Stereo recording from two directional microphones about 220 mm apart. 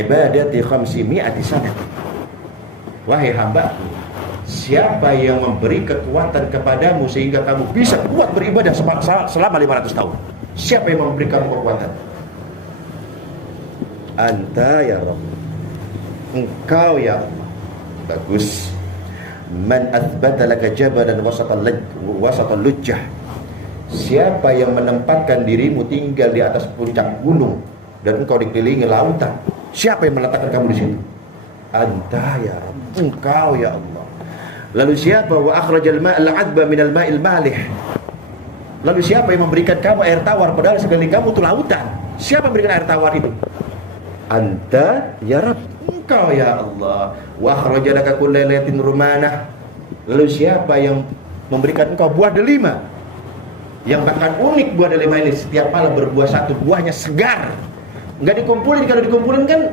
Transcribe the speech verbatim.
Ibadati khamsi mi'ati sanah. Wahai hambaku, siapa yang memberi kekuatan kepadamu sehingga kamu bisa kuat beribadah selama lima ratus tahun? Siapa yang memberi kamu kekuatan? Anta ya Rabb. Engkau ya Allah. Bagus. Man athbata laka jabalan wasata lujjah. Siapa yang menempatkan dirimu tinggal di atas puncak gunung dan engkau dikelilingi lautan? Siapa yang meletakkan kamu di situ? Anta ya Rabb. Engkau ya Allah. Lalu siapa? Wa akhrajal ma'al 'adba minal ma'il malih. Lalu siapa yang memberikan kamu air tawar padahal sekeliling kamu itu lautan? Siapa yang memberikan air tawar itu? Anta ya Rabb. Engkau ya Allah. Wa akhrajalaka kulla lailatin rumanah. Lalu siapa yang memberikan engkau buah delima? Yang bahkan unik buah delima ini, setiap malam berbuah satu, buahnya segar. Enggak dikumpulin, kalau dikumpulin kan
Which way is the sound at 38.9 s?
50° right (ahead or behind).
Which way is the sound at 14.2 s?
50° right (ahead or behind).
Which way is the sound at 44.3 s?
45° right (ahead or behind).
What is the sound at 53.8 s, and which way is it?
A man's voice, 50° right (ahead or behind).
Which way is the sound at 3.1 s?
50° right (ahead or behind).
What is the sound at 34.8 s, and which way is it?
A man's voice, 50° right (ahead or behind).